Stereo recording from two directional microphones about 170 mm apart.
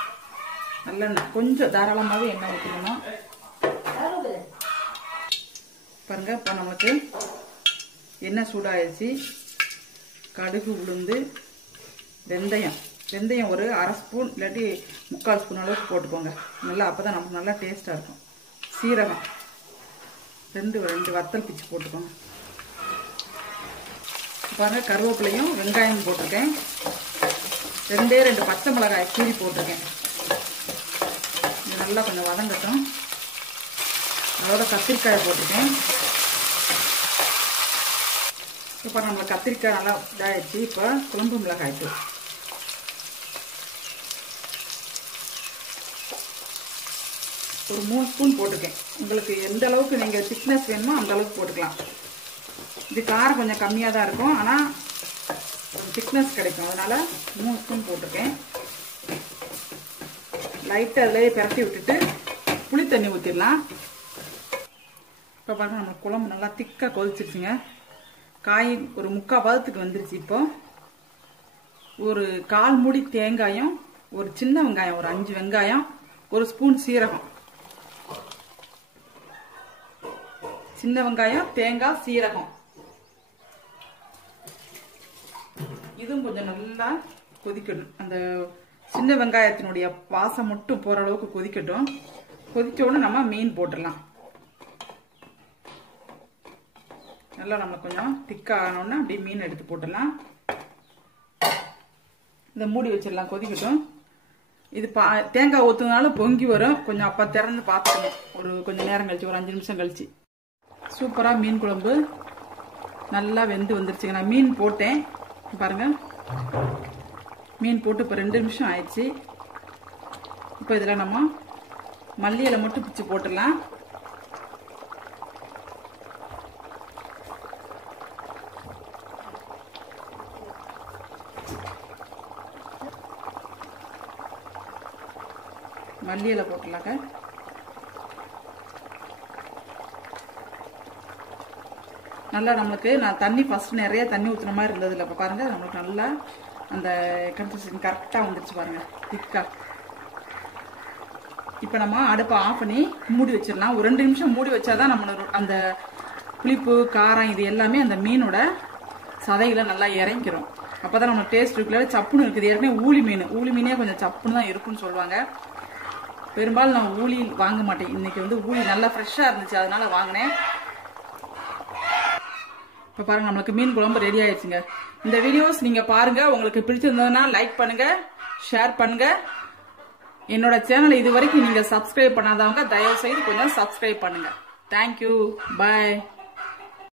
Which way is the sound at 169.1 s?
70° right (ahead or behind).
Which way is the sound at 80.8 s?
65° right (ahead or behind).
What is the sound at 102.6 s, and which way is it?
Speech, 40° right (ahead or behind).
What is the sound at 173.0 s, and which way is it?
A man's voice, 70° right (ahead or behind).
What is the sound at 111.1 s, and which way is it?
Speech, 75° right (ahead or behind).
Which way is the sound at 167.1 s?
70° right (ahead or behind).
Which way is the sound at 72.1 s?
65° right (ahead or behind).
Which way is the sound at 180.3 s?
70° right (ahead or behind).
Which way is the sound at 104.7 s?
65° right (ahead or behind).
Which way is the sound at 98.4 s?
70° right (ahead or behind).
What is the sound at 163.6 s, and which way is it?
Speech, 75° right (ahead or behind).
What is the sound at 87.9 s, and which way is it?
Speech, 70° right (ahead or behind).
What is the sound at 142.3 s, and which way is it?
Speech, 70° right (ahead or behind).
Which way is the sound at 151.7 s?
70° right (ahead or behind).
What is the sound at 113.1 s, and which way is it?
Speech, 70° right (ahead or behind).